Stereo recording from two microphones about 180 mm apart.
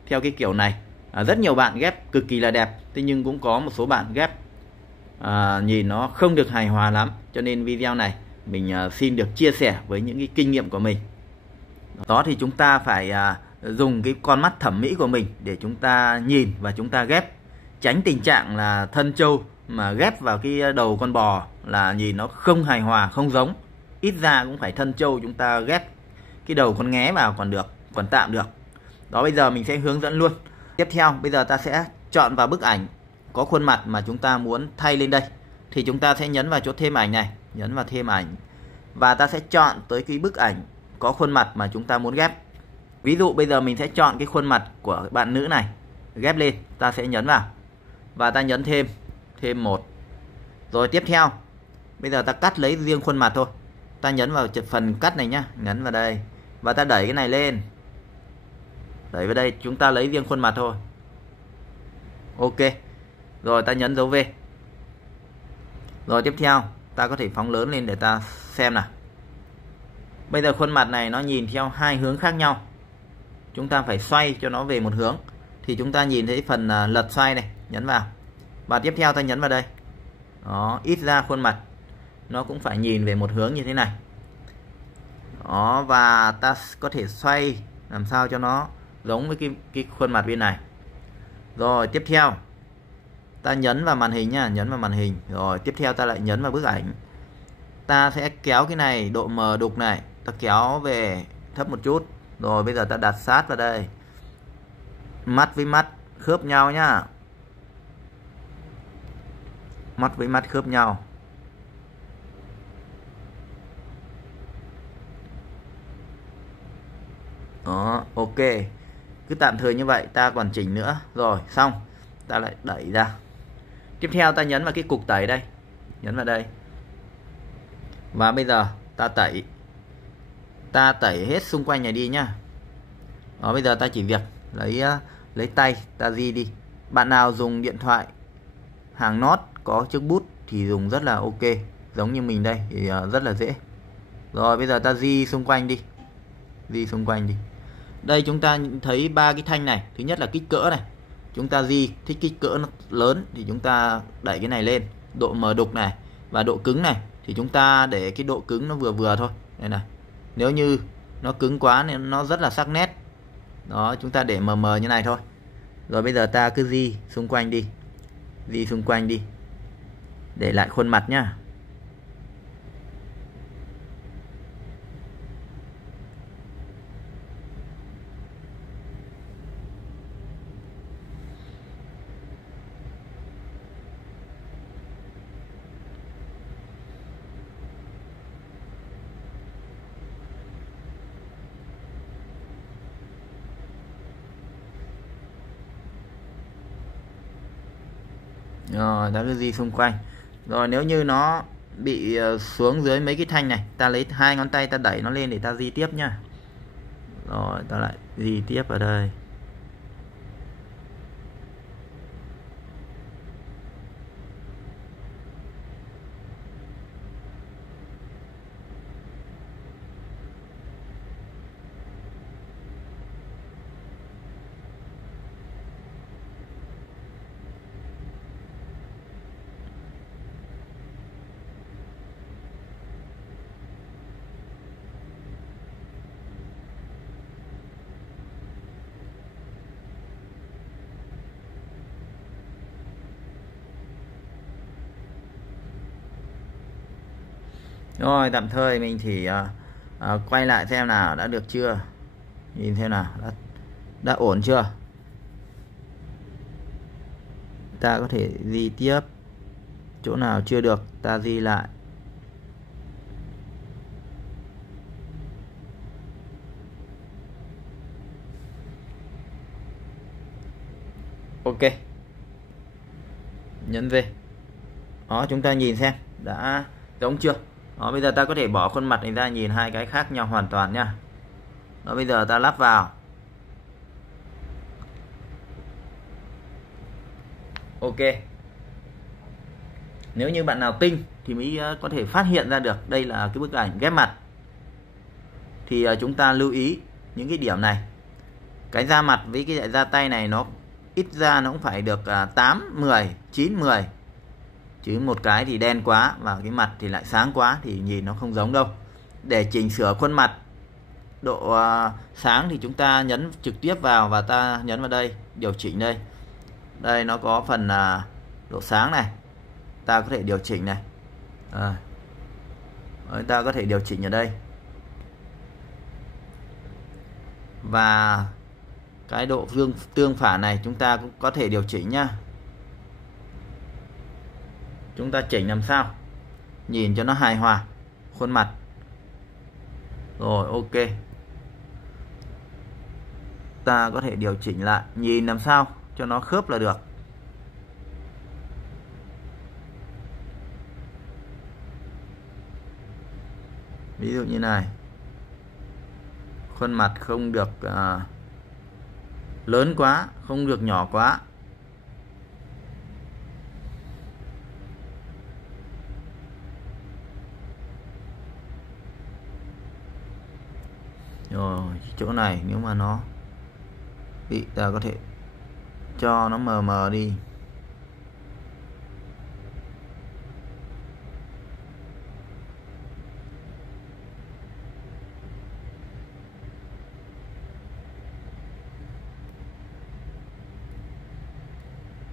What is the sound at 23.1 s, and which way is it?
Speech, 10° left (ahead or behind).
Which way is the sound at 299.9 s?
20° left (ahead or behind).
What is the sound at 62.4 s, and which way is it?
A man's voice, 15° left (ahead or behind).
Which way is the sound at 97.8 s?
20° left (ahead or behind).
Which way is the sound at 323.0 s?
15° left (ahead or behind).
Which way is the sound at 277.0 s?
10° left (ahead or behind).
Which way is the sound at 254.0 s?
20° left (ahead or behind).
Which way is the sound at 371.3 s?
10° left (ahead or behind).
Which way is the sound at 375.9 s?
20° left (ahead or behind).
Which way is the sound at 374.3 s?
20° left (ahead or behind).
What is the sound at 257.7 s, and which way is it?
Speech, 15° left (ahead or behind).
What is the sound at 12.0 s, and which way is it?
Speech, 10° left (ahead or behind).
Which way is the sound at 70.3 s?
10° left (ahead or behind).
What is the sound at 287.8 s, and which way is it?
A man's voice, 10° left (ahead or behind).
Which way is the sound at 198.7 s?
20° left (ahead or behind).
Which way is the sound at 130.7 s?
25° left (ahead or behind).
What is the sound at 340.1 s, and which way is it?
Speech, 10° left (ahead or behind).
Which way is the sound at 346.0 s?
10° left (ahead or behind).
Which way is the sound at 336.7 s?
20° left (ahead or behind).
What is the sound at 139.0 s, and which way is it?
A man's voice, 15° left (ahead or behind).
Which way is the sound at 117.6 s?
15° left (ahead or behind).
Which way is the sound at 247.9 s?
10° left (ahead or behind).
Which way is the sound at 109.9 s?
10° left (ahead or behind).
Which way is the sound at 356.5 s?
15° left (ahead or behind).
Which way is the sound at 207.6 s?
15° left (ahead or behind).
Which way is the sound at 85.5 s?
15° left (ahead or behind).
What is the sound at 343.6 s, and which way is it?
Speech, 15° left (ahead or behind).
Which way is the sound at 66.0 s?
15° left (ahead or behind).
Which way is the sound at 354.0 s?
15° left (ahead or behind).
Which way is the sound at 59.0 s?
10° left (ahead or behind).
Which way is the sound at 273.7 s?
5° left (ahead or behind).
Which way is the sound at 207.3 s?
10° left (ahead or behind).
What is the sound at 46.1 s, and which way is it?
A man's voice, 10° left (ahead or behind).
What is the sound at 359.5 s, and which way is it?
Speech, 10° left (ahead or behind).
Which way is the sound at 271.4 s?
10° left (ahead or behind).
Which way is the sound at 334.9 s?
10° left (ahead or behind).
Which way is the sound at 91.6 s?
15° left (ahead or behind).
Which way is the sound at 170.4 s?
15° left (ahead or behind).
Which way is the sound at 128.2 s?
20° left (ahead or behind).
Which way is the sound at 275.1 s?
15° left (ahead or behind).